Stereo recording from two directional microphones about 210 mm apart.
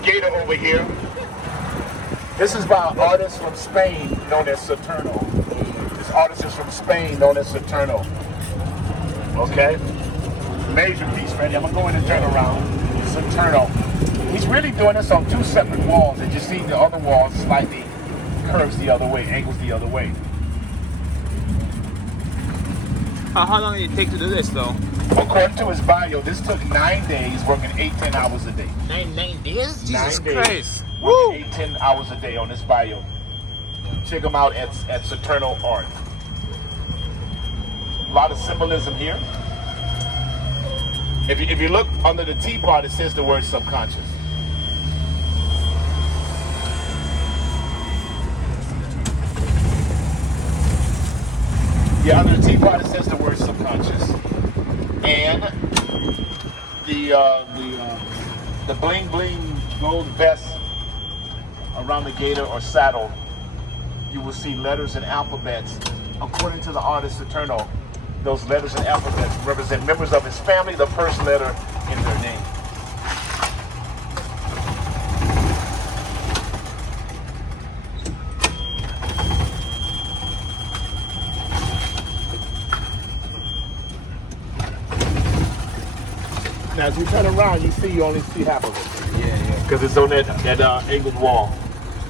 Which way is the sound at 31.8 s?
35° right (ahead or behind).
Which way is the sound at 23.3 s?
20° right (ahead or behind).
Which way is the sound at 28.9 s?
25° right (ahead or behind).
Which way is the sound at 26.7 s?
45° right (ahead or behind).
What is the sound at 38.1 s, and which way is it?
Speech, 35° right (ahead or behind).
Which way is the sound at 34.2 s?
25° right (ahead or behind).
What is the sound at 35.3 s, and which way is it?
Speech, 15° right (ahead or behind).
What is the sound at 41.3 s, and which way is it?
Speech, 40° right (ahead or behind).